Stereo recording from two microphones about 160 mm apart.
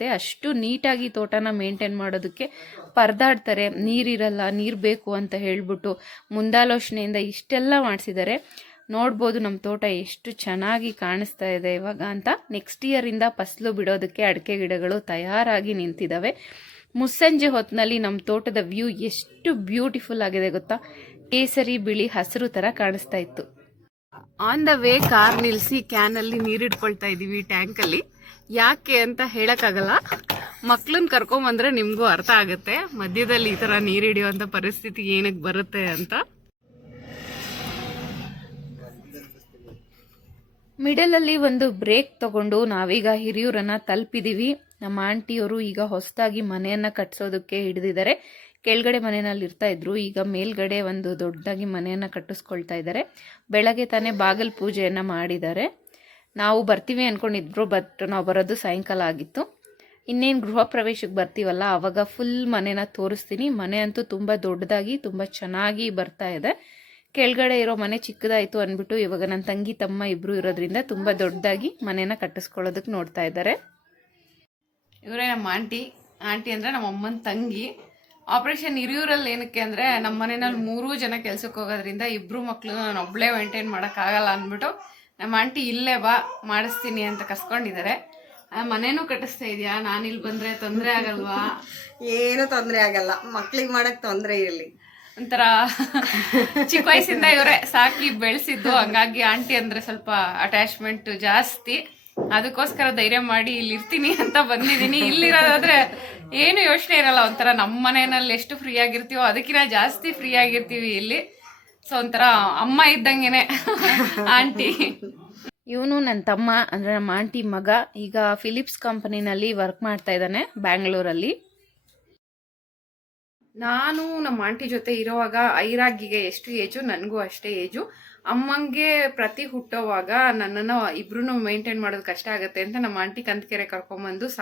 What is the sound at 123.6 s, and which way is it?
A woman's voice, 15° right (ahead or behind).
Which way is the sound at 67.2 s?
5° left (ahead or behind).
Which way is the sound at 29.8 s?
20° left (ahead or behind).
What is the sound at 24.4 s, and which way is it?
Speech, 15° right (ahead or behind).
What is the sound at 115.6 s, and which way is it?
Speech, 15° left (ahead or behind).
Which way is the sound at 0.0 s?
5° left (ahead or behind).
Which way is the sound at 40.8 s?
15° left (ahead or behind).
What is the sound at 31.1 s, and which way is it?
Speech, 10° right (ahead or behind).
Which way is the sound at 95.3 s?
5° left (ahead or behind).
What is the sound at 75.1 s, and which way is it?
A woman's voice, centre (ahead or behind).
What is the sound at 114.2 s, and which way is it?
A woman's voice, centre (ahead or behind).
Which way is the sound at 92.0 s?
25° right (ahead or behind).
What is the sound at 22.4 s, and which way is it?
A woman's voice, 5° left (ahead or behind).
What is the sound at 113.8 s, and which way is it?
A woman's voice, 20° right (ahead or behind).